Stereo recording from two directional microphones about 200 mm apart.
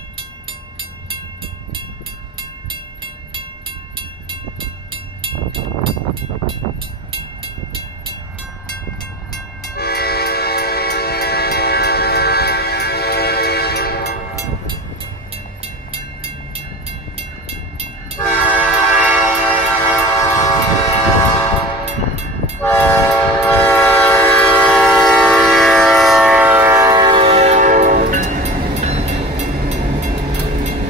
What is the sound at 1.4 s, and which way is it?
Train, 25° right (ahead or behind).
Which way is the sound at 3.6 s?
25° right (ahead or behind).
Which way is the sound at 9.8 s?
50° left (ahead or behind).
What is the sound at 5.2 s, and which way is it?
Vehicle, 25° right (ahead or behind).